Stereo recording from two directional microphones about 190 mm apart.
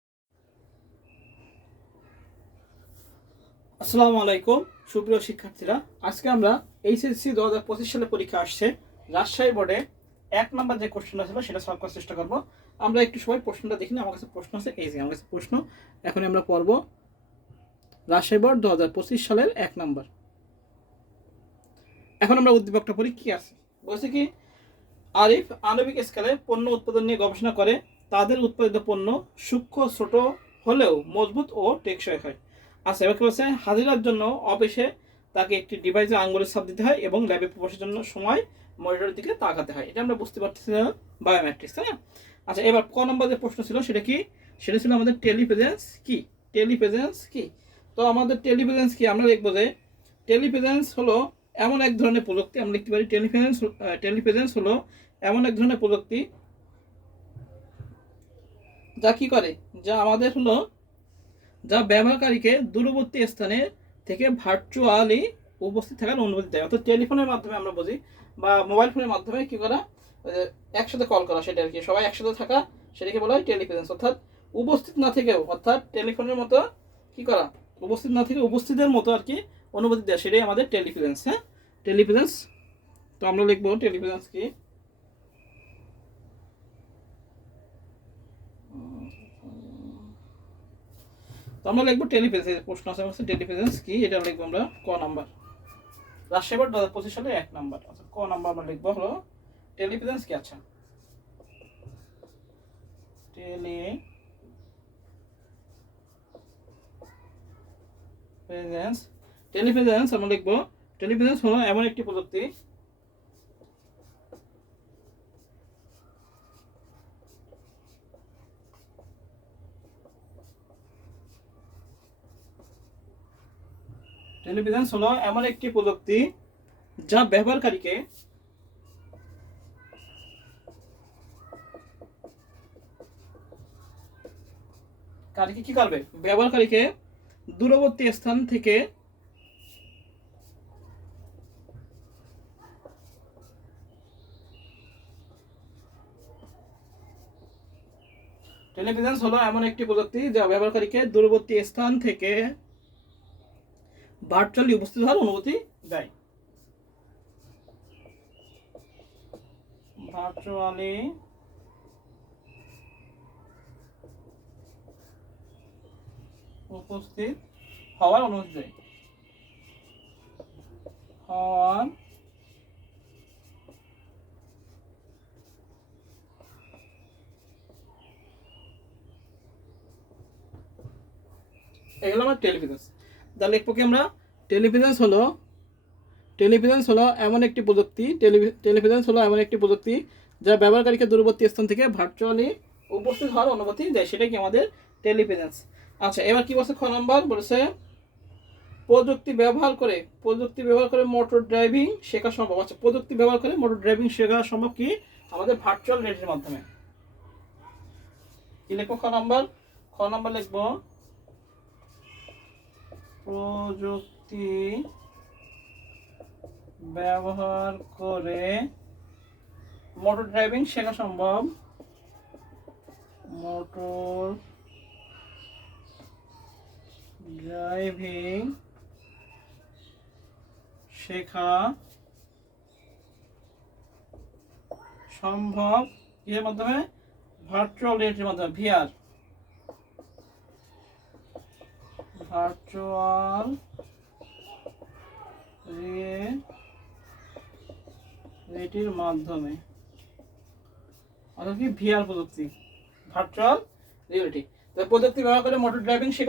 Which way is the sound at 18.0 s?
45° left (ahead or behind).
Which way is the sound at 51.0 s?
30° left (ahead or behind).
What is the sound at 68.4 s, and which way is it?
Speech, 20° left (ahead or behind).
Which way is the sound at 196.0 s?
40° left (ahead or behind).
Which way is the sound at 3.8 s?
35° left (ahead or behind).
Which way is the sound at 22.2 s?
45° left (ahead or behind).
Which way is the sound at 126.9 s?
45° left (ahead or behind).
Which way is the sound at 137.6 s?
50° left (ahead or behind).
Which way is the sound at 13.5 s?
25° left (ahead or behind).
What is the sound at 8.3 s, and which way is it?
Speech, 30° left (ahead or behind).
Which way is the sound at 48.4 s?
35° left (ahead or behind).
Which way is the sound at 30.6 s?
25° left (ahead or behind).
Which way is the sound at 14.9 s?
55° left (ahead or behind).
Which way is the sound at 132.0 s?
10° right (ahead or behind).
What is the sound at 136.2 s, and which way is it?
Speech, 35° left (ahead or behind).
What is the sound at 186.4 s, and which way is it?
Speech, 40° left (ahead or behind).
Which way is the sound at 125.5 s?
30° left (ahead or behind).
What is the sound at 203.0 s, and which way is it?
Speech, 30° left (ahead or behind).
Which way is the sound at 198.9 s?
30° left (ahead or behind).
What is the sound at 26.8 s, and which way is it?
Speech, 25° left (ahead or behind).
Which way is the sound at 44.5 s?
45° left (ahead or behind).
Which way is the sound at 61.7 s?
50° left (ahead or behind).